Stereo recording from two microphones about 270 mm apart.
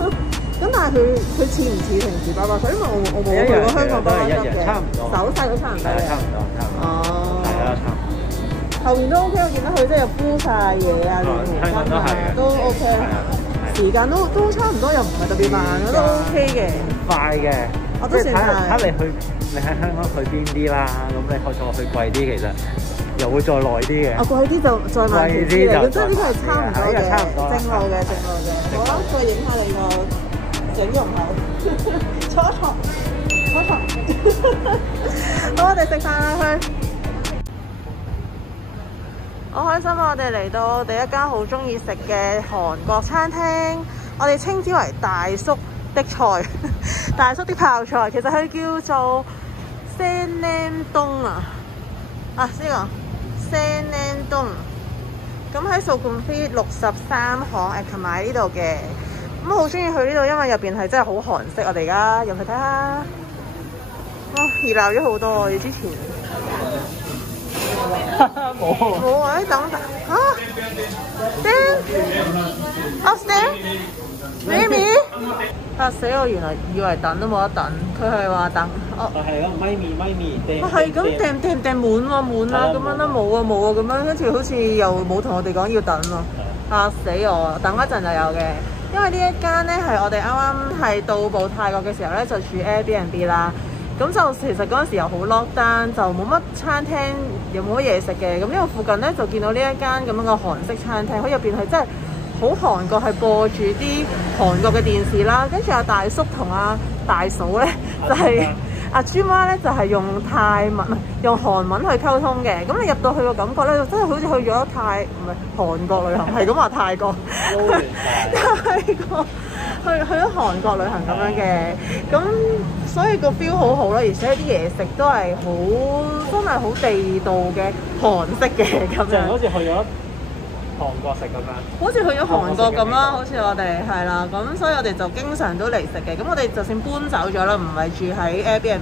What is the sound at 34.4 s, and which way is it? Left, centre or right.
Speech, centre.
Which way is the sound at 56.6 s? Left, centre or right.
Centre.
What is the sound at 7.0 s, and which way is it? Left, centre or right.
Music, centre.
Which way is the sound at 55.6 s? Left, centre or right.
Centre.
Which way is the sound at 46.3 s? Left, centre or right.
Centre.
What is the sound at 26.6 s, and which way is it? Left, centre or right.
Speech, centre.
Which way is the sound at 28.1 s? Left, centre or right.
Centre.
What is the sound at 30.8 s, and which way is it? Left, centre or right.
Speech, right.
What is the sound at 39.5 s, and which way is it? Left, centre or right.
Speech, centre.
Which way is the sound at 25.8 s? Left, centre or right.
Centre.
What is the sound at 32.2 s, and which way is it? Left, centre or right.
Speech, right.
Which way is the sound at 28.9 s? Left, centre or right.
Right.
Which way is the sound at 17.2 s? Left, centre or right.
Centre.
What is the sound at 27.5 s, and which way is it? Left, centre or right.
Speech, centre.